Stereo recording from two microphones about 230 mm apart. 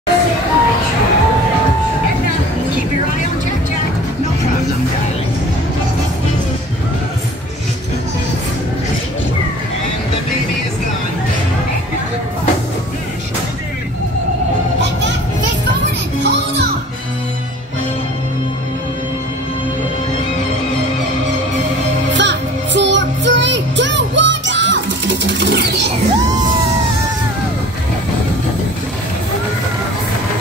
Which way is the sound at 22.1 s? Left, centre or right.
Right.